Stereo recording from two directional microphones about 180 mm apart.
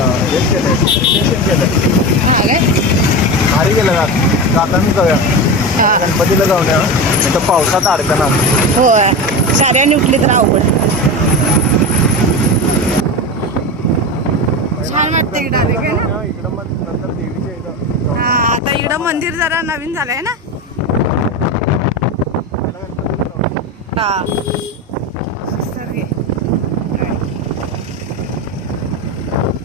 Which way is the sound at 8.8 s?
40° right (ahead or behind).